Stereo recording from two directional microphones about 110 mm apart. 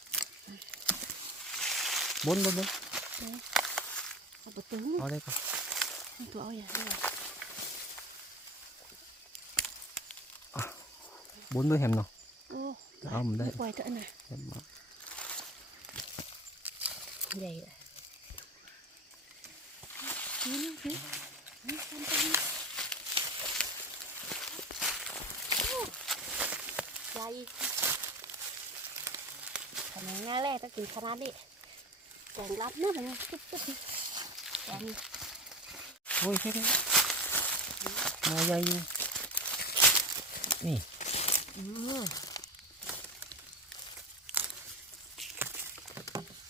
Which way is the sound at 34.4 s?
5° right (ahead or behind).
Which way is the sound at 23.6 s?
10° left (ahead or behind).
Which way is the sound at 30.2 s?
45° right (ahead or behind).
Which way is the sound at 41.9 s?
35° left (ahead or behind).